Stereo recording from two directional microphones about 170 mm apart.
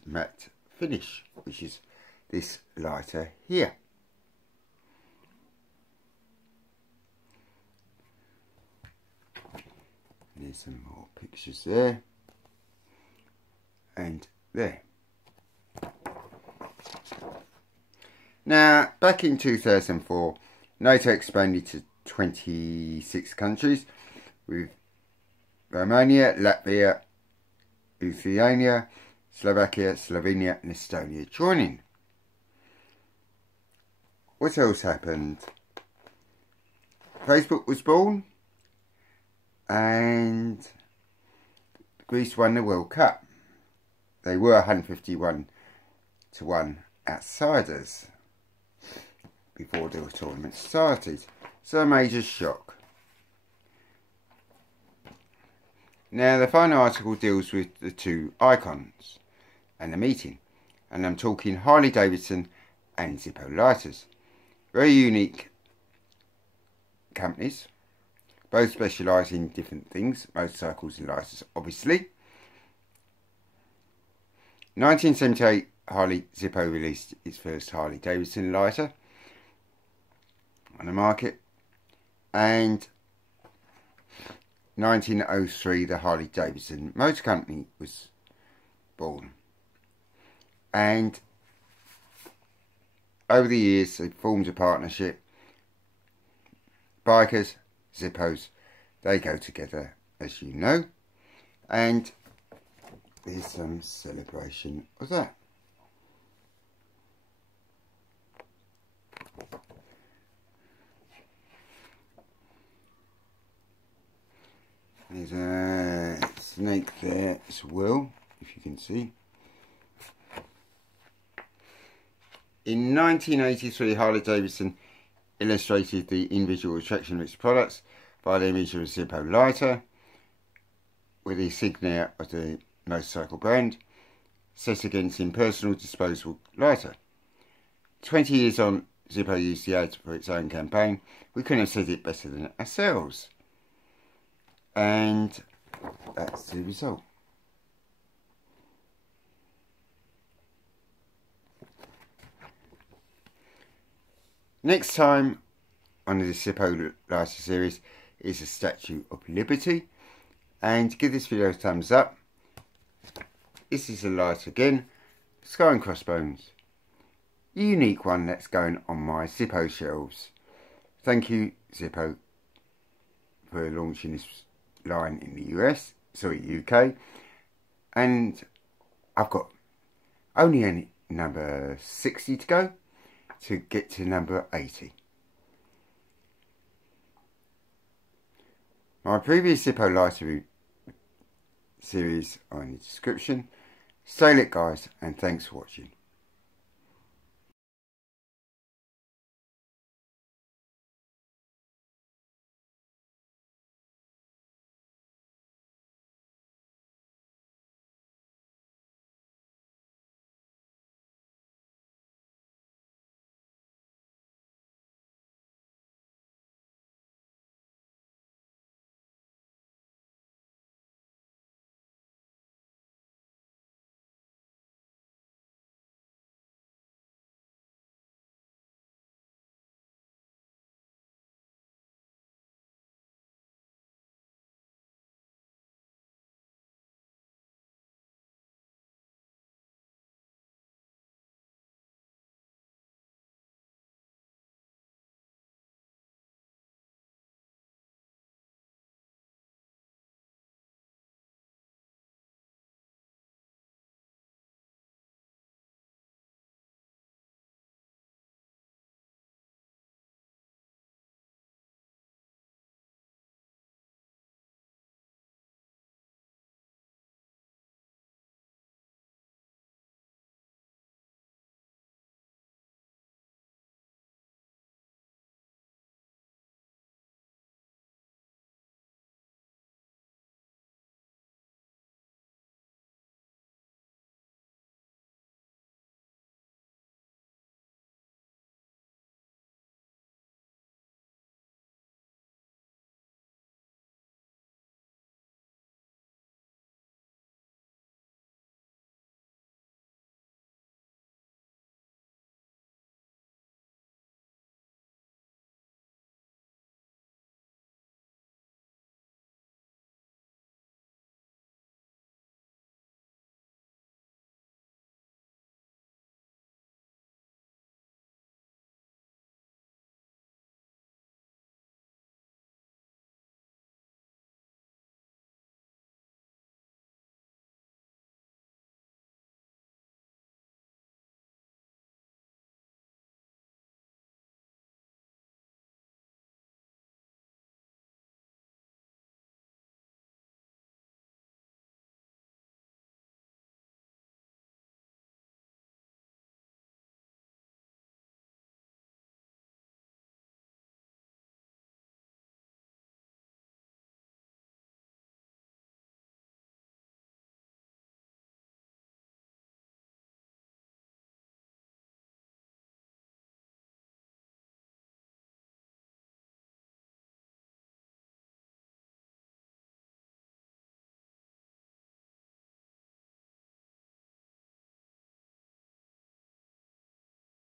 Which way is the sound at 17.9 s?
10° left (ahead or behind).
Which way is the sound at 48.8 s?
20° left (ahead or behind).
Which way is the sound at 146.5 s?
20° left (ahead or behind).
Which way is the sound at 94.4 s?
10° left (ahead or behind).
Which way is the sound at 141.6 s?
10° left (ahead or behind).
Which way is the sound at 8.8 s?
25° right (ahead or behind).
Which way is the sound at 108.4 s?
10° left (ahead or behind).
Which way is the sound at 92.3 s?
10° left (ahead or behind).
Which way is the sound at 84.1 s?
5° left (ahead or behind).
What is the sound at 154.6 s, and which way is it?
Speech, 5° left (ahead or behind).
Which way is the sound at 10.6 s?
20° left (ahead or behind).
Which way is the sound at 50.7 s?
15° left (ahead or behind).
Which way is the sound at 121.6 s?
Centre (ahead or behind).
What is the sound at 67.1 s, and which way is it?
Speech, 10° left (ahead or behind).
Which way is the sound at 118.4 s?
35° left (ahead or behind).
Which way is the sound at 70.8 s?
10° left (ahead or behind).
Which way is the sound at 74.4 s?
5° left (ahead or behind).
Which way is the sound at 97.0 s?
10° left (ahead or behind).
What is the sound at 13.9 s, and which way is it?
Speech, centre (ahead or behind).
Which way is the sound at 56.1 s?
5° left (ahead or behind).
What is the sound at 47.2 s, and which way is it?
Speech, 15° left (ahead or behind).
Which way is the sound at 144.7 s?
10° left (ahead or behind).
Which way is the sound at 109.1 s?
5° left (ahead or behind).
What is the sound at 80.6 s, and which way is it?
Speech, 5° left (ahead or behind).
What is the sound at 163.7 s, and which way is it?
Speech, centre (ahead or behind).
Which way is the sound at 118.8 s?
35° left (ahead or behind).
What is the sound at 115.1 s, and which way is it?
Speech, 10° left (ahead or behind).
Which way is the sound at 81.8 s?
5° left (ahead or behind).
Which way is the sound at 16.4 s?
15° left (ahead or behind).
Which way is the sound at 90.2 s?
10° left (ahead or behind).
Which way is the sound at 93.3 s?
Centre (ahead or behind).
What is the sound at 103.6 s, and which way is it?
Speech, 20° left (ahead or behind).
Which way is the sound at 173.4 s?
10° left (ahead or behind).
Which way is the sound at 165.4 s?
5° left (ahead or behind).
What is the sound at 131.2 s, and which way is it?
Speech, 5° left (ahead or behind).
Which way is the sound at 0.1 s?
10° left (ahead or behind).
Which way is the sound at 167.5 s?
5° left (ahead or behind).